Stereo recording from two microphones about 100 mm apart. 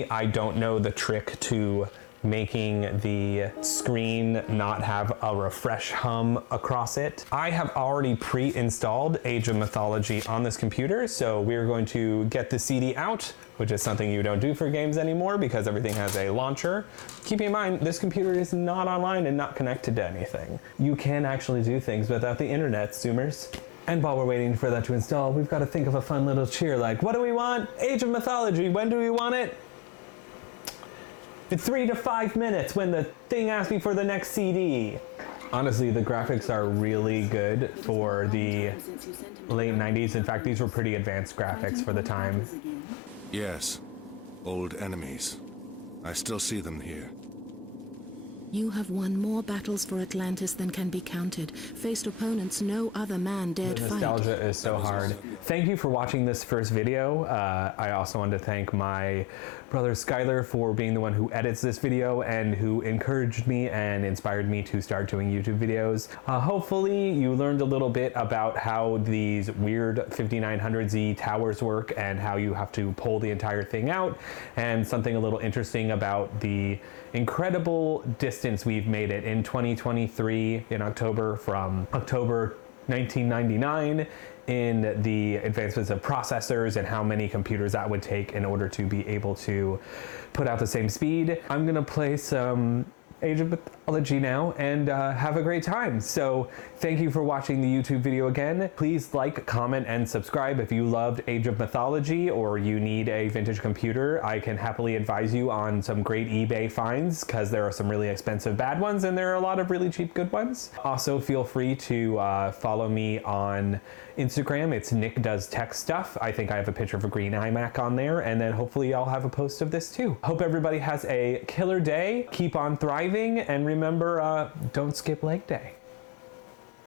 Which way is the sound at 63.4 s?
25° left (ahead or behind).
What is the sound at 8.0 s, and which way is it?
Speech, 25° left (ahead or behind).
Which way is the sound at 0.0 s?
25° left (ahead or behind).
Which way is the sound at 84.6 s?
25° left (ahead or behind).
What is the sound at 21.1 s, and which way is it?
Speech, 25° left (ahead or behind).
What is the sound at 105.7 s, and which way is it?
Speech, 30° left (ahead or behind).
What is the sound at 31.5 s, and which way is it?
Speech, 25° left (ahead or behind).